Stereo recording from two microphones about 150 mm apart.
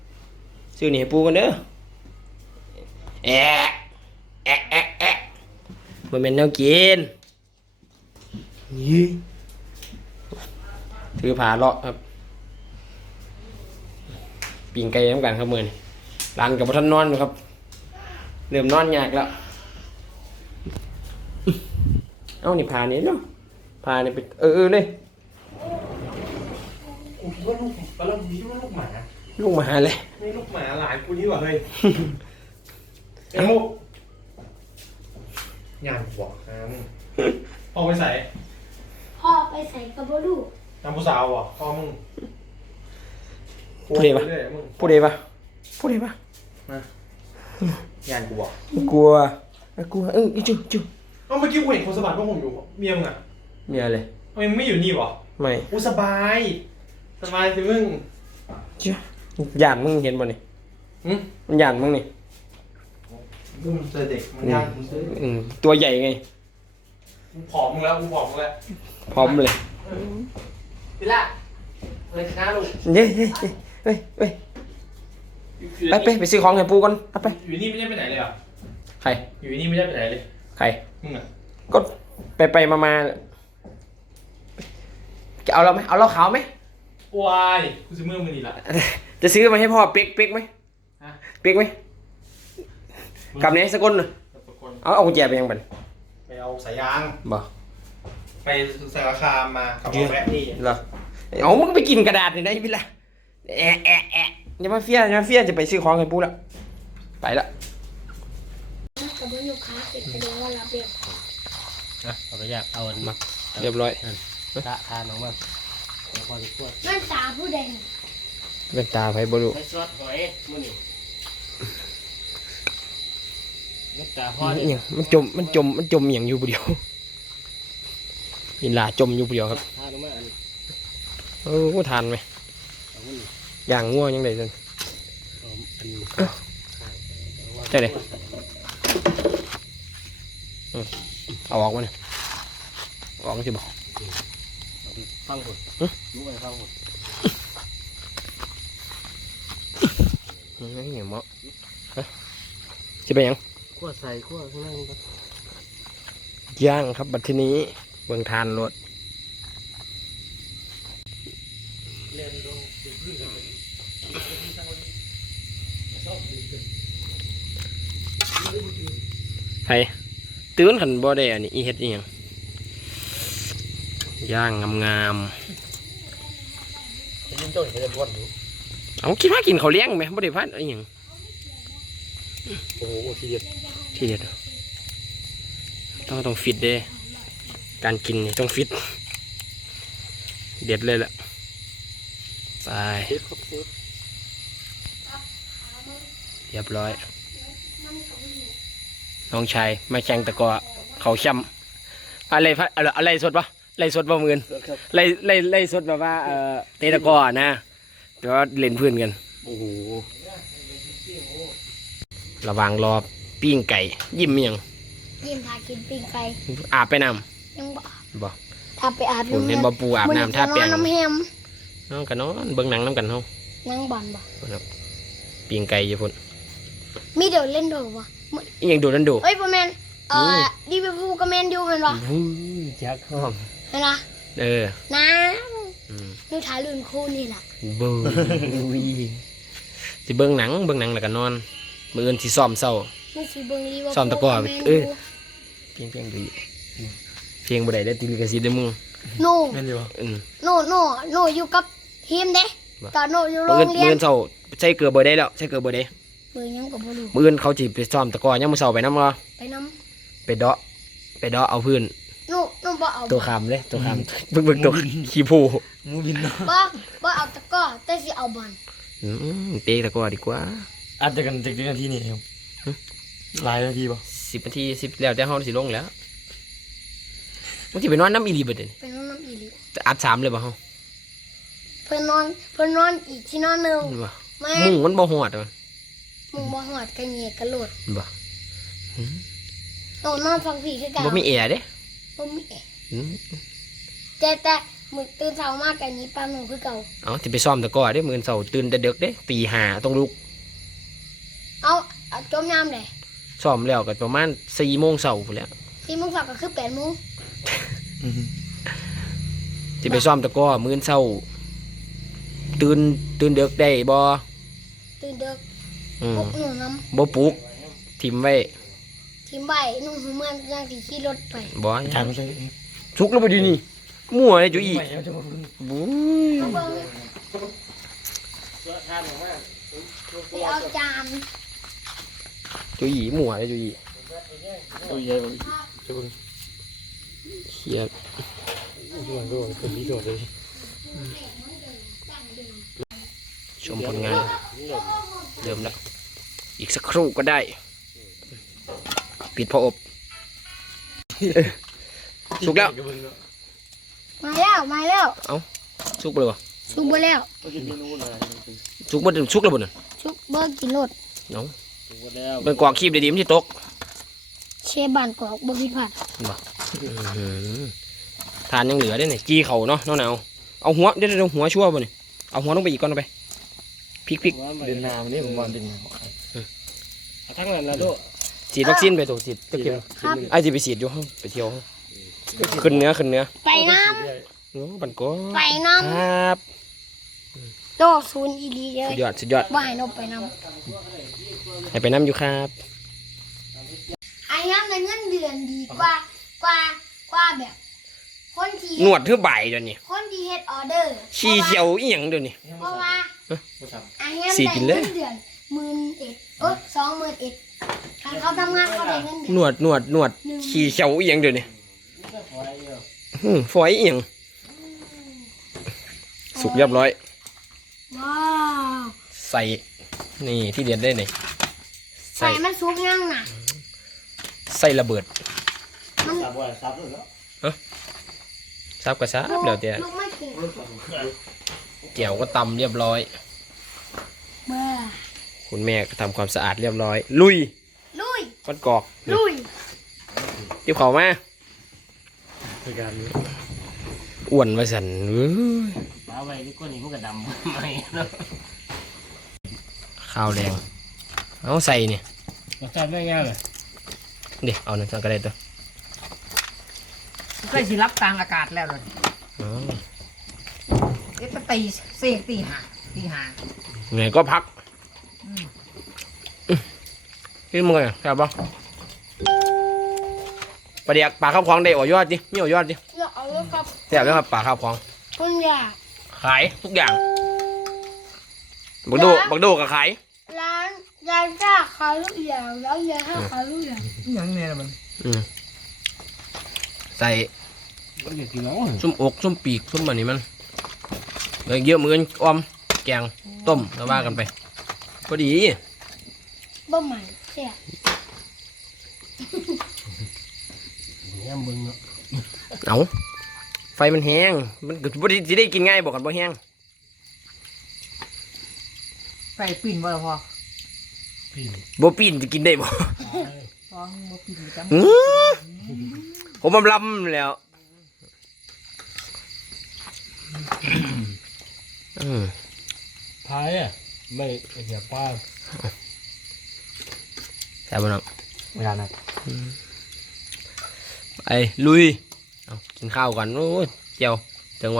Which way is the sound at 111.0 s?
20° left (ahead or behind).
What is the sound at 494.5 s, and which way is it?
Mechanisms, 30° left (ahead or behind).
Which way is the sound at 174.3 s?
5° right (ahead or behind).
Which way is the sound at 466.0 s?
Centre (ahead or behind).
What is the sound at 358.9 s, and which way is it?
Speech, centre (ahead or behind).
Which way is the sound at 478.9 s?
10° left (ahead or behind).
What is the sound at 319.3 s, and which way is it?
A child's voice, centre (ahead or behind).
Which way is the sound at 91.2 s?
15° left (ahead or behind).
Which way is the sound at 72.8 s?
10° left (ahead or behind).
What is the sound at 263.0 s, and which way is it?
Speech, 25° left (ahead or behind).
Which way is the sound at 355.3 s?
5° right (ahead or behind).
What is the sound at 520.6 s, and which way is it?
Dog, 55° left (ahead or behind).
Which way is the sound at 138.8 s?
90° right.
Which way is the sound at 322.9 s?
20° left (ahead or behind).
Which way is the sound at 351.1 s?
90° left.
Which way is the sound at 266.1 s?
15° left (ahead or behind).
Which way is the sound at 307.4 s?
10° left (ahead or behind).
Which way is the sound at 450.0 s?
Centre (ahead or behind).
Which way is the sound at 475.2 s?
50° left (ahead or behind).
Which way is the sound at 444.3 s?
5° left (ahead or behind).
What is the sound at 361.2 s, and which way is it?
Speech, centre (ahead or behind).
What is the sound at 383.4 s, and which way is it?
A child's voice, 40° right (ahead or behind).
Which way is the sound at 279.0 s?
Centre (ahead or behind).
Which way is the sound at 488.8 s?
5° left (ahead or behind).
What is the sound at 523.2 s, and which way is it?
Cricket, 75° left (ahead or behind).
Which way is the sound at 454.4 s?
5° right (ahead or behind).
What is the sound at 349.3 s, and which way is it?
Speech, centre (ahead or behind).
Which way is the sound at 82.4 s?
10° left (ahead or behind).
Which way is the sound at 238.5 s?
5° left (ahead or behind).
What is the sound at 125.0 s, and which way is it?
Speech, 10° left (ahead or behind).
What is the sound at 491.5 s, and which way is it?
Speech, 5° left (ahead or behind).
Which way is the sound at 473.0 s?
30° left (ahead or behind).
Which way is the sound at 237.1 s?
15° left (ahead or behind).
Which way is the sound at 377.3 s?
60° left (ahead or behind).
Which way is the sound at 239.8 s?
5° left (ahead or behind).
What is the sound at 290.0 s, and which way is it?
Speech, centre (ahead or behind).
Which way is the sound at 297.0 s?
Centre (ahead or behind).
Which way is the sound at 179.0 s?
5° right (ahead or behind).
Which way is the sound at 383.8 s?
15° right (ahead or behind).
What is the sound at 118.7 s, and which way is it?
Speech, 25° left (ahead or behind).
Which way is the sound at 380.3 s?
Centre (ahead or behind).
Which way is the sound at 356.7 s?
65° right (ahead or behind).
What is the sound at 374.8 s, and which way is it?
Speech, 45° right (ahead or behind).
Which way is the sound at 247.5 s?
Centre (ahead or behind).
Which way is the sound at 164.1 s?
5° right (ahead or behind).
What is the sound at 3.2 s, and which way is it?
Speech, centre (ahead or behind).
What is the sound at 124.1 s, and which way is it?
Speech, 45° left (ahead or behind).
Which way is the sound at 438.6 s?
5° left (ahead or behind).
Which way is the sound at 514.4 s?
15° left (ahead or behind).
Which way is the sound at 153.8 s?
10° right (ahead or behind).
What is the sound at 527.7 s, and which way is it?
Speech, 5° left (ahead or behind).